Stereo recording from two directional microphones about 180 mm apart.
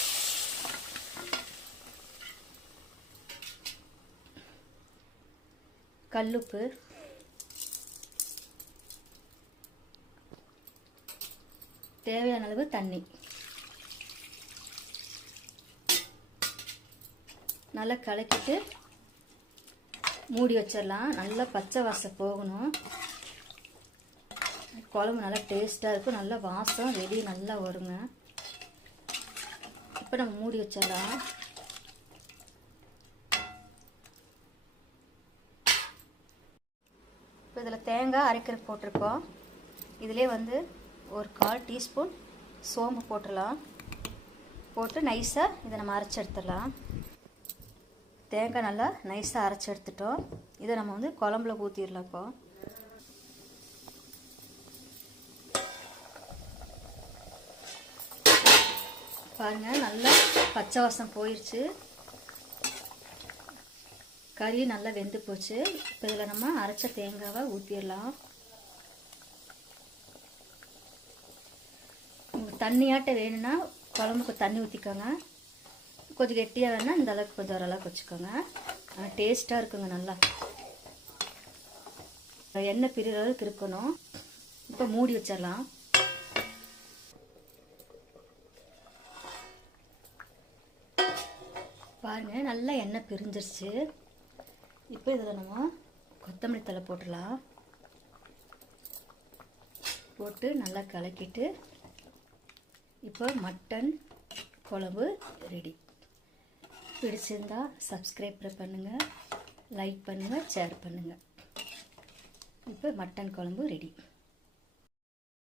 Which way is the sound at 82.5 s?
10° right (ahead or behind).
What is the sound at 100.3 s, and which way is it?
Speech, 10° right (ahead or behind).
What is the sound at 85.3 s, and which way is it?
Speech, 10° right (ahead or behind).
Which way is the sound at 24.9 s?
10° right (ahead or behind).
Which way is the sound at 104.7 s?
10° right (ahead or behind).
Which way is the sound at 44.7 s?
Centre (ahead or behind).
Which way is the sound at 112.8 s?
10° right (ahead or behind).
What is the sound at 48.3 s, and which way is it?
A woman's voice, centre (ahead or behind).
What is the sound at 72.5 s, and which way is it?
Speech, 10° right (ahead or behind).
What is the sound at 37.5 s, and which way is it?
A woman's voice, 5° left (ahead or behind).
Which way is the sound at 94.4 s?
25° left (ahead or behind).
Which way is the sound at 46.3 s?
Centre (ahead or behind).